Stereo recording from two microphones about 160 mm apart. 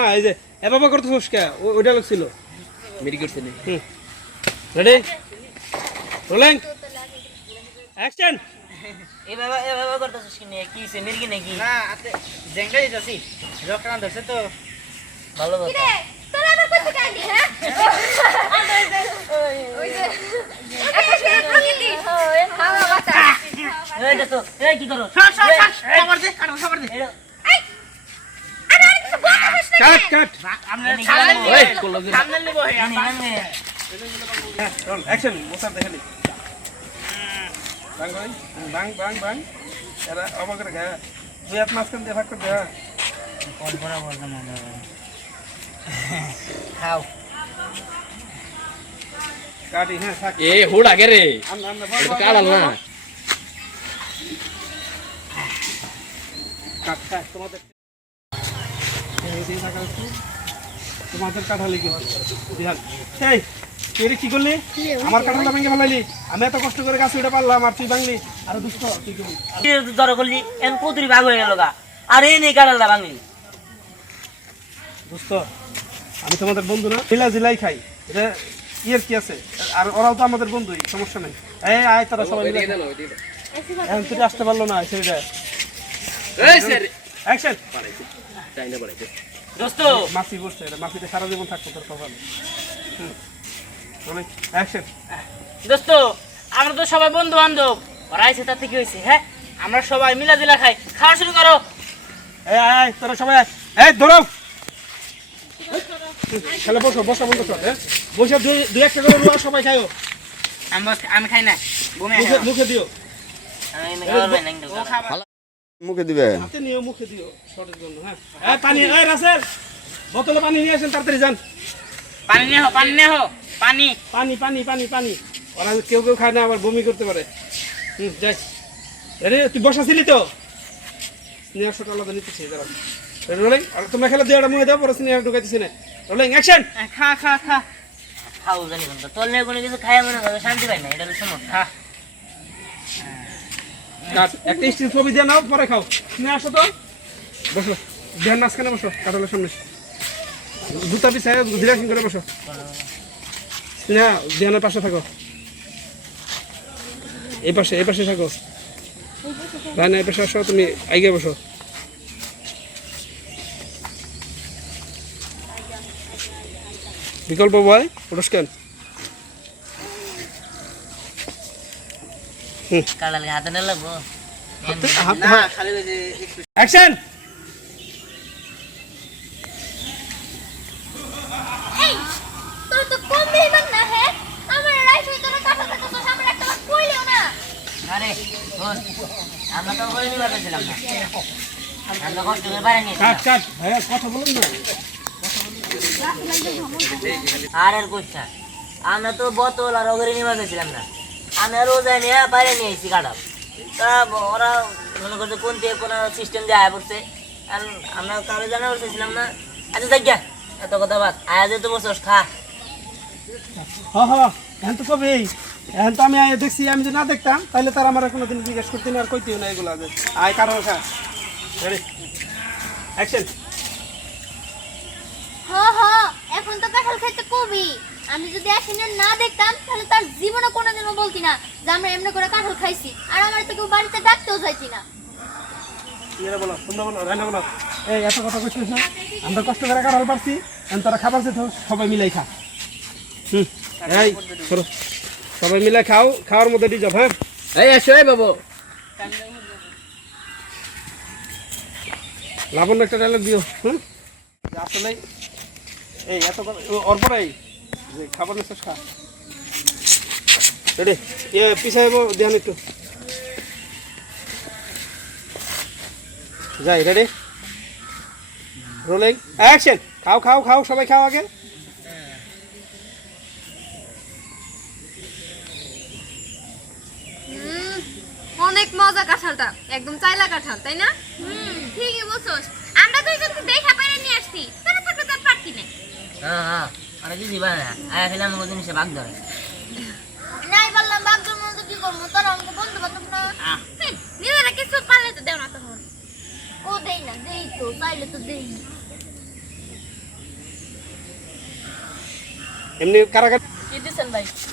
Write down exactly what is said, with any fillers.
এই যে এ বাবা করতে ফসকা ওইটা লাগছিল মেরি করছে নি রেডি রোলিং অ্যাকশন এ বাবা এ বাবা করতেছিস কি নিয়ে কি সে মির্গি নাকি না আতে জেংগাই যাচ্ছি রক্তরান ধরছে তো ভালো কথা কি রে তোরা আবার কত কাঁদি হ্যাঁ ওই যে একটা শুনে ভাঙি দি হাওয়া বাতাস এই দেখো এই কি করো শট শট শট খবর দে কাটো খবর দে এই আরে আরে কিছু বলতে পারছ না কাট কাট আমরা সামনে ওই কোল লাগে সামনে নিব হে সামনে চল অ্যাকশন মোসার দেখে নি বাং বাং বাং বাং বাং এরা অবাক করে গা দুই হাত মাঝখান দিয়ে ভাগ করে দে কোন বরাবর না খাও কাটি হ্যাঁ থাক এ হুড আগে রে আমরা আমরা কাটাল না কাট কাট তোমাদের এই দিন থাকা হচ্ছে তোমাদের কাটালি কি দিহান এই তুই কি করলি আমার কাটালটা ভেঙে ফেলাইলি আমি এত কষ্ট করে গাছ উঠে পারলাম আর তুই ভাঙলি আর দুষ্ট তুই কি ধরো করলি এন পুতুরি ভাগ হয়ে গেল গা আর এই নেই কাটালটা ভাঙলি দুষ্ট আমি তোমাদের বন্ধু না জিলা জিলাই খাই এটা ইয়ের কি আছে আর ওরাও তো আমাদের বন্ধুই সমস্যা নেই এই আয় তারা সবাই মিলে এখন তুই আসতে পারলো না ছেলেটা এই স্যার অ্যাকশন পালাইছে তাই না পালাইছে দোস্ত মাফি বলছে এটা মাফিতে সারা জীবন থাকতো তোর কপালে হুম চলে অ্যাকশন দোস্ত আমরা তো সবাই বন্ধু বান্ধব রাইছে তাতে কি হইছে হ্যাঁ আমরা সবাই মিলা জিলা খাই খাওয়া শুরু করো এই আয় তোরা সবাই এই ধরো খেলে বসো বসা বন্ধ কর হ্যাঁ বসে দুই একটা করে রুয়া সবাই খাও আমি আমি খাই না বমে মুখে দিও আমি খাওয়াবে না ও খাবা মুখে দিবে হাতে নিও মুখে দিও শটের জন্য হ্যাঁ এই পানি এই রাসেল বোতলে পানি নিয়ে আসেন তাড়াতাড়ি যান পানি নিও পানি নিও পানি পানি পানি পানি পানি ওরা কেউ কেউ খায় না আবার বমি করতে পারে হুম যাই রেডি তুই বসাছিলি তো স্নেহ শট আলাদা নিতেছি দাঁড়া রোলিং আর তোমরা খেলা দিওটা মুখে দাও পরে স্নেহ ঢুকাইতেছি না রোলিং অ্যাকশন খা খা খা খাও জানি বন্ধ তোলে কোনো কিছু খায় মনে হয় শান্তি পাই না এটা হলো সমস্যা কাট একটা স্টিল ছবি দিয়ে নাও পরে খাও স্নেহ আসো তো বসো ধ্যান নাচখানে বসো কাটালের সামনে জুতা পিছায় ডিরেকশন করে বসো স্নেহ ধ্যানের পাশে থাকো এই পাশে এই পাশে থাকো রানা এই পাশে আসো তুমি আগে বসো বিকল্প বয় পুরস্কার कळालं आता नाही लागो ऍक्शन तो तो कॉमेडी बनना है আমার রাইফেল করে কাটা কাটা তো সামনে একটা কইলেও না আরে শোন আমরা তো বলে নিবার ছিলাম না আমরা কষ্ট করে বাইরে নিয়ে কাট কাট ভাইয়া কথা বলুন না আর আর কোচ্ছা আমরা তো বোতল আর ওগরে নিবার ছিলাম না আমি রোজা নিয়ে বাইরে নিয়ে এসেছি কাটা তা ওরা মনে করছে কোন দিয়ে কোনো সিস্টেম দিয়ে আয় পড়ছে আর আমরা কারো জানা বলতেছিলাম না আচ্ছা দেখ গা এত কথা বাদ আয়া যেতে বসোস খা হ্যাঁ হ্যাঁ এখন তো কবি এখন তো আমি দেখছি আমি যদি না দেখতাম তাহলে তার আমার কোনোদিন জিজ্ঞেস করতে না আর কইতেও না এগুলো আছে আয় কারো খা রেডি অ্যাকশন হ্যাঁ হ্যাঁ এখন তো কাঁঠাল খাইতে কবি আমি যদি এখানে না দেখতাম তাহলে তার জীবনে কোনোদিনও বলতি না যে আমরা এমনি করে কাঁঠাল খাইছি আর আমার তো কেউ বাড়িতে ডাকতেও যাইতি না এরা বলো তোমরা বলো রান্না বলো এই এত কথা কইছিস না আমরা কষ্ট করে কাঁঠাল পারছি এখন তোরা খাবার দিতে সবাই মিলাই খা হুম এই চলো সবাই মিলে খাও খাওয়ার মধ্যে দিয়ে যাও হ্যাঁ এই এসো এই বাবু লাবণ্য একটা ডায়লগ দিও হুম আসলে এই এত ওর পরে যে খাবার নিচ্ছিস খা রেডি এ পিছাই ধ্যান একটু যাই রেডি রোলিং অ্যাকশন খাও খাও খাও সবাই খাও আগে অনেক মজা কাঁঠালটা একদম চাইলা কাঁঠাল তাই না হুম ঠিকই বলছস আমরা তো এখান থেকে দেখা পাইরে নিয়ে আসছি তোরা থাকতে তার পারতি না হ্যাঁ হ্যাঁ আরে দিদি ভাই আয়া খেলাম ওই জিনিসে ভাগ ধরে নাই বললাম ভাগ ধরে মনে তো কি করব তোরা আমাকে বন্ধু বান্ধব না নিজেরা কিছু পারলে তো দেও না তখন ও দেই না দেই তো চাইলে তো দেই এমনি কারা কি দিছেন ভাই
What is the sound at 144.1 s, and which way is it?
Speech, 70° left (ahead or behind).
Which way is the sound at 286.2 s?
10° right (ahead or behind).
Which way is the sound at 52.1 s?
55° left (ahead or behind).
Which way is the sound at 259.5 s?
45° right (ahead or behind).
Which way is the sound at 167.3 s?
75° left (ahead or behind).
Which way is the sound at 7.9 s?
70° left (ahead or behind).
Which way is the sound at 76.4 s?
5° left (ahead or behind).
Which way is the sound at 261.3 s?
45° right (ahead or behind).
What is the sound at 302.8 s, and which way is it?
Speech, 60° right (ahead or behind).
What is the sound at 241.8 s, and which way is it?
Speech, 40° right (ahead or behind).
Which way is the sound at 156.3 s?
35° left (ahead or behind).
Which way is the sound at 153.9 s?
85° left.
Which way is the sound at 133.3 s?
60° left (ahead or behind).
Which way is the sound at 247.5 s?
90° left.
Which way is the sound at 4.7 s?
70° left (ahead or behind).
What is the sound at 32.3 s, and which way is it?
Speech, 15° left (ahead or behind).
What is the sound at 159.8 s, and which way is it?
Speech, 85° left.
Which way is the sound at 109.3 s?
50° left (ahead or behind).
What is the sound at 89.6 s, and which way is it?
Speech, 15° left (ahead or behind).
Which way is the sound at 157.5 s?
80° left.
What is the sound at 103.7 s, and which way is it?
Speech, centre (ahead or behind).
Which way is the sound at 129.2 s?
55° left (ahead or behind).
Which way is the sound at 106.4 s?
55° left (ahead or behind).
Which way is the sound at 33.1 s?
Centre (ahead or behind).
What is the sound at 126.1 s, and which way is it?
A man's voice, 55° left (ahead or behind).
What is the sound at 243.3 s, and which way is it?
Speech, 55° right (ahead or behind).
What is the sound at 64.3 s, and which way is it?
Speech, 50° left (ahead or behind).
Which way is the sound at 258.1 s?
35° right (ahead or behind).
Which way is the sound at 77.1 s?
20° right (ahead or behind).